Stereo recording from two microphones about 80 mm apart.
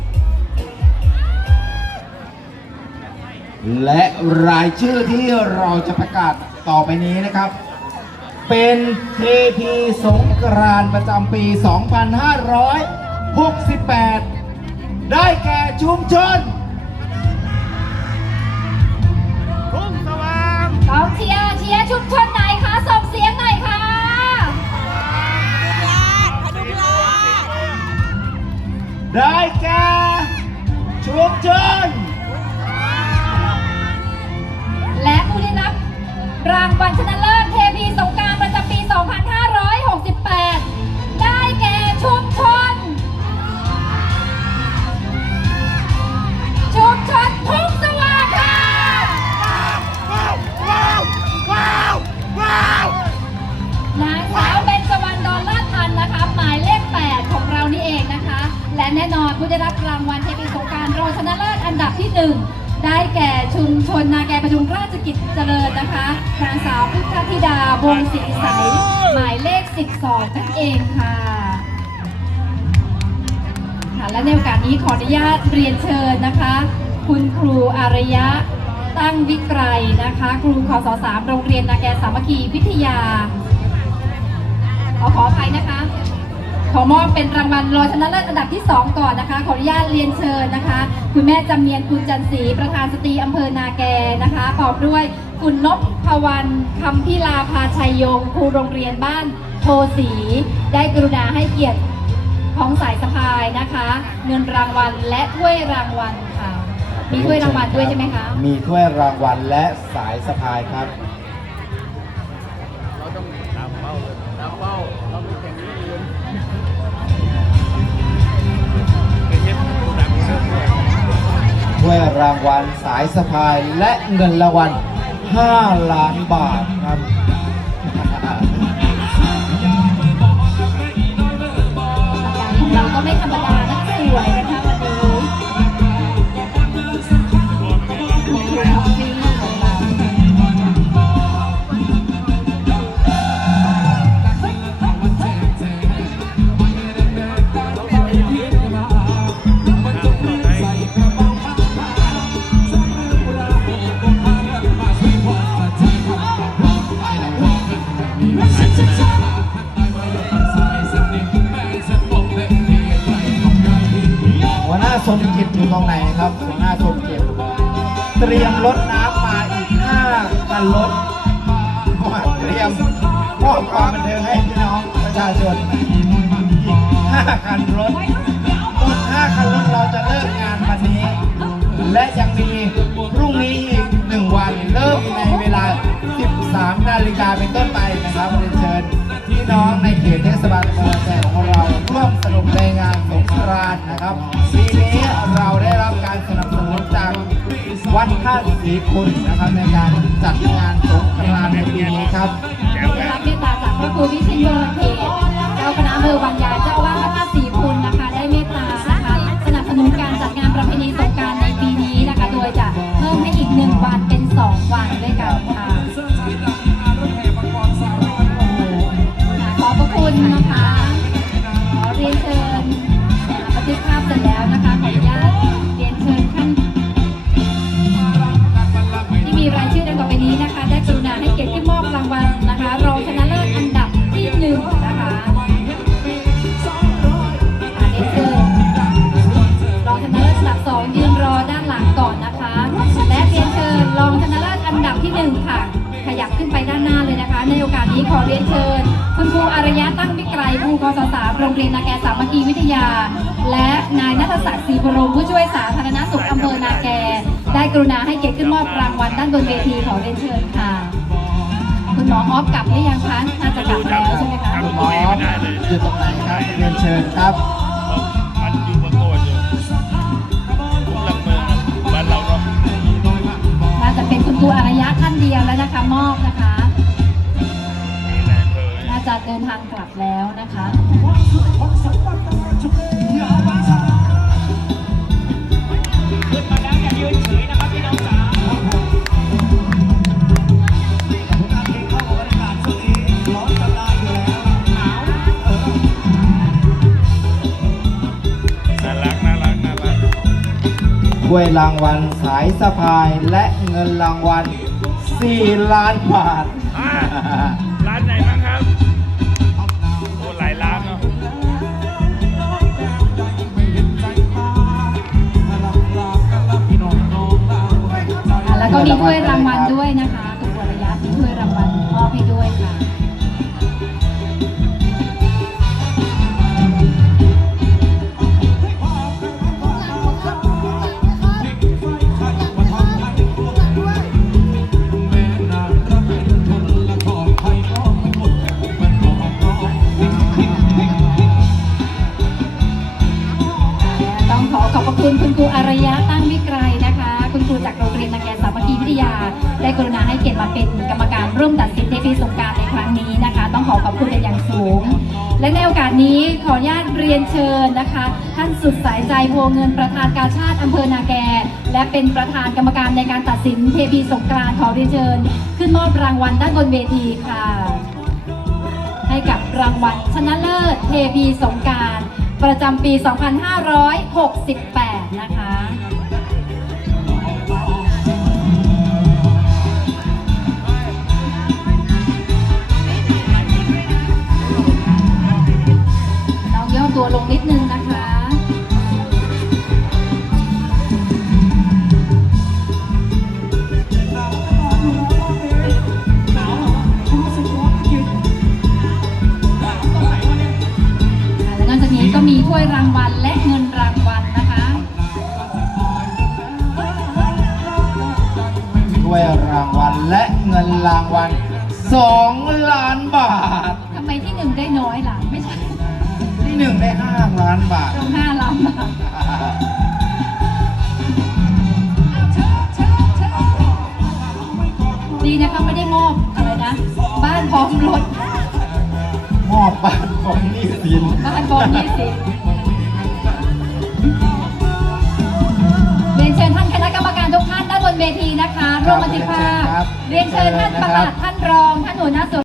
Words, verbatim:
และรายชื่อที่เราจะประกาศต่อไปนี้นะครับเป็น เท พี สงกรานต์ประจำปี สองพันห้าร้อยหกสิบแปด ได้แก่ชุมชนทุ่งสว่างกองเชียร์เชียร์ชุมชนไหนคะส่งเสียงหน่อยค่ะได้แก่ชุมชนและผู้ได้รับรางวัลชนะเลิศเทพีสงกรานต์ประจำปี สองพันห้าร้อยหกสิบแปด ได้แก่ชุมชนชุมชนทุ่งสว่างค่ะว้าวว้าวว้าวว้าวนางสาวเบญจวรรณ ดอลลาร์ทันนะคะหมายเลขแปดของเรานี่เองนะคะและแน่นอนผู้ได้รับรางวัลเทพีสงกรานต์รองชนะเลิศอันดับที่หนึ่งได้แก่ชุมชนนาแกประชุมราชกิจเจริญนะคะนางสาวพุทธธิดาวงศ์ศรีใสหมายเลขสิบสองนั่นเองค่ะค่ะและในโอกาสนี้ขออนุญาตเรียนเชิญนะคะคุณครูอารยะตั้งวิไกรนะคะครูคสสามโรงเรียนนาแกสามัคคีวิทยาขอขออภัยนะคะขอมอบเป็นรางวัลรองชนะเลิศอันดับที่สองก่อนนะคะขออนุญาตเรียนเชิญนะคะคุณแม่จำเนียนคุณจันศรีประธานสตรีอำเภอนาแกนะคะพร้อมด้วยคุณนพวรรณคำพิลาภาชัยยงครูโรงเรียนบ้านโพสีได้กรุณาให้เกียรติของสายสะพายนะคะเงินรางวัลและถ้วยรางวัลค่ะมีถ้วยรางวัลด้วยใช่ไหมคะมีถ้วยรางวัลและสายสะพายครับเราต้องตามเป้าเลยตามเป้าเราไม่แข่งเงินถ้วยรางวัลสายสะพายและเงินรางวัลห้าล้านบาทครับเราก็ไม่ธรรมดานะสวยนะคะวันนี้สมจิตอยู่ตรงไหนครับหัวหน้าสมจิตเตรียมรถน้ำมาอีกห้าคันรถเตรียมมอบความบันเทิงให้พี่น้องประชาชนอีกห้าคันรถหมดห้าคันรถเราจะเลิกงานวันนี้และยังมีพรุ่งนี้อีกหนึ่งวันเริ่มในเวลา สิบสาม นาฬิกาเป็นต้นไปนะครับเรียนเชิญพี่น้องในเขตเทศบาลตำบลแสนของเราร่วมสนุกในงานสงกรานต์นะครับปีนี้เราได้รับการสนับสนุนจากวัดท่าศรีคุณนะครับในการจัดงานสงกรานต์ในปีนี้ครับได้รับเมตตาจากพระครูวิชิตโยนเขตเจ้าคณะอำเภอบางยาเจ้าอาวาสวัดท่าศรีคุณนะคะได้เมตตานะคะสนับสนุนการจัดงานประเพณีสงกรานต์ในปีนี้นะคะโดยจะเพิ่มให้อีกหนึ่งวันเป็นสองวันด้วยกันค่ะขอบพระคุณนะคะขอเรียนเชิญบันทึกภาพเสร็จแล้วนะคะขออนุญาตเรียนเชิญท่านที่มีรายชื่อดังต่อไปนี้นะคะได้กรุณาให้เกียรติที่มอบ รางวัลนะคะรองชนะเลิศอันดับที่หนึ่งนะคะอาเดนเซอร์รองชนะเลิศอันดับสองยืนรอด้านหลังก่อนนะคะและเรียนเชิญรองชนะเลิศอันดับที่หนึ่งค่ะขยับขึ้นไปด้านหน้าเลยนะคะในโอกาสนี้ขอเรียนเชิญคุณครูอารยะตั้งวิกรัยครูกศสามโรงเรียนนาแกสามัคคีวิทยาและนายณัฐศักดิ์ศรีพรหมผู้ช่วยสาธารณสุขอำเภอนาแกได้กรุณาให้เกียรติขึ้นมอบรางวัลด้านบนเวทีขอเรียนเชิญค่ะคุณหมอออฟกลับหรือยังคะน่าจะกลับแล้วใช่ไหมคะคุณหมอออฟอยู่ตรงไหนครับเรียนเชิญครับมันอยู่บนโต๊ะอยู่หลังเมืองบ้านเราเนาะน่าจะเป็นคุณครูอารยะท่านเดียวแล้วนะคะมอบนะคะน่าจะเดินทางกลับแล้วนะคะขึ้นมาแล้วอย่ายืนเฉยนะครับพี่น้องจ๋าถ้วยรางวัลสายสะพายและเงินรางวัลสี่ล้านบาทล้านไหนบ้างครับโอ้หลายล้านเนาะแล้วก็มีถ้วยรางวัลด้วยนะคะคุณวรยะมีถ้วยรางวัลมอบให้ด้วยค่ะขอบคุณคุณครูอารยะตั้งวิกรัยนะคะคุณครูจากโรงเรียนนาแกสามัคคีวิทยาได้กรุณาให้เกียรติมาเป็นกรรมการร่วมตัดสินในปีสงกรานต์ในครั้งนี้นะคะต้องขอขอบคุณเป็นอย่างสูงและในโอกาสนี้ขออนุญาตเรียนเชิญนะคะท่านสุดสายใจโพเงินประธานกาชาดอำเภอนาแกและเป็นประธานกรรมการในการตัดสินเทพีสงกรานต์ขอเรียนเชิญขึ้นมอบรางวัลด้านบนเวทีค่ะให้กับรางวัลชนะเลิศเทพีสงกรานต์ประจำปี สองพันห้าร้อยหกสิบแปด นะคะน้องย่อตัวลงนิดนึงนะคะก็มีถ้วยรางวัลและเงินรางวัลนะคะถ้วยรางวัลและเงินรางวัลสองล้านบาททำไมที่หนึ่งได้น้อยล่ะไม่ใช่ที่หนึ่งได้ห้าล้านบาทต้องห้าล้านบาทดีนะคะไม่ได้มอบอะไรนะบ้านพร้อมรถมอบบ้านพร้อมหนี้สินบ้านพร้อมหนี้สินเรียนเชิญท่านคณะกรรมการทุกท่านด้านบนเวทีนะคะร่วมบันทึกภาพเรียนเชิญท่านประหลัดท่านรองท่านหัวหน้าส่วน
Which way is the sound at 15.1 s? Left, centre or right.
Centre.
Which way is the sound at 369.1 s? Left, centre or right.
Centre.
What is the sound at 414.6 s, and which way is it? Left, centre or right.
Music, centre.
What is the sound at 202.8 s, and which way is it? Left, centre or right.
Music, centre.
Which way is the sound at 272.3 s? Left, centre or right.
Centre.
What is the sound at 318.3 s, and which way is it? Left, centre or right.
Speech, centre.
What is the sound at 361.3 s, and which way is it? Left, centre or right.
Speech, centre.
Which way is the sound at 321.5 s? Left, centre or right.
Centre.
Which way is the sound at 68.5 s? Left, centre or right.
Right.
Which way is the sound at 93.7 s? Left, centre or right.
Centre.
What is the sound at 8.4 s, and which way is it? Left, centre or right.
Speech, centre.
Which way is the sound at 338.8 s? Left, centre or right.
Centre.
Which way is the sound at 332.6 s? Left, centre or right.
Left.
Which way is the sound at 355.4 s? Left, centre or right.
Centre.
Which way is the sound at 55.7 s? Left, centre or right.
Centre.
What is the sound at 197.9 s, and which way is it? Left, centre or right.
Speech, centre.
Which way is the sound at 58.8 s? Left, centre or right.
Centre.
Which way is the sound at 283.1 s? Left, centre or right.
Centre.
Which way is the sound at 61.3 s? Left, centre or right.
Centre.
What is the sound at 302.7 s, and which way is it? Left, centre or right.
Music, centre.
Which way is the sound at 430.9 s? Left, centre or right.
Centre.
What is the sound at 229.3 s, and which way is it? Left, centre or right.
Music, centre.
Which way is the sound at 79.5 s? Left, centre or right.
Centre.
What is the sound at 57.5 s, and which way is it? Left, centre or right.
Children playing, centre.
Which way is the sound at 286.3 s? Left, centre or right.
Centre.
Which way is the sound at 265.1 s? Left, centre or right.
Centre.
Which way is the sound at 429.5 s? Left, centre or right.
Centre.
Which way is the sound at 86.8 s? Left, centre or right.
Centre.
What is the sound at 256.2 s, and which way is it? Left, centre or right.
Music, right.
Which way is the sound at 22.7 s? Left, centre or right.
Centre.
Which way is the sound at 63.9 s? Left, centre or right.
Centre.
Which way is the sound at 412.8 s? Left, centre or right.
Centre.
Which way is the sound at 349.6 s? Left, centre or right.
Centre.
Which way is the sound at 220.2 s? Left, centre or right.
Right.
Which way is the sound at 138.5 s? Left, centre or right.
Centre.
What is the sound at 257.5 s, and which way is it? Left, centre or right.
Speech, centre.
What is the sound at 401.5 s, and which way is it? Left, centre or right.
Music, centre.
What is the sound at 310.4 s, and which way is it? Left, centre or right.
Music, centre.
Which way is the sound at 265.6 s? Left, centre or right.
Centre.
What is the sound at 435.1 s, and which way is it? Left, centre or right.
Music, centre.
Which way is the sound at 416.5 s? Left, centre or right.
Centre.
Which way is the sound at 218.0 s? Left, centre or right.
Centre.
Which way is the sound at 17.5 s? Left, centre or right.
Left.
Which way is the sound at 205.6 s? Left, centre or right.
Centre.